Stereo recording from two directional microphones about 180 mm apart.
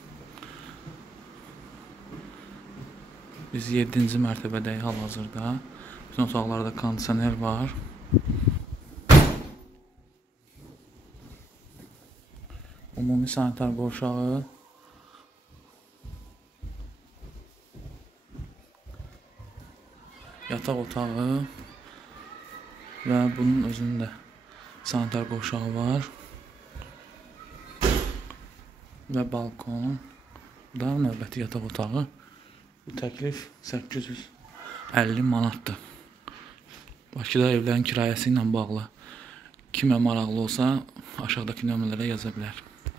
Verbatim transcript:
Biz yeddinci mərtəbədəyik hal-hazırda. Bütün otaqlarda kondisioner var. Ümumi sanitar qovşağı. Yataq otağı. Və bunun özündə sanitar qovşağı var. Və balkon. Bu da növbəti yataq otağı. Bu təklif səkkiz yüz əlli manatdır. Bakıda evlərin kirayəsi ilə bağlı kimə maraqlı olsa aşağıdakı nömrələrə yaza bilər.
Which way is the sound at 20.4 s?
Centre (ahead or behind).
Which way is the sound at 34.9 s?
Centre (ahead or behind).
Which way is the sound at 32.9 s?
20° left (ahead or behind).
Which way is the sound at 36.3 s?
Centre (ahead or behind).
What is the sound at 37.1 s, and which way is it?
Speech, centre (ahead or behind).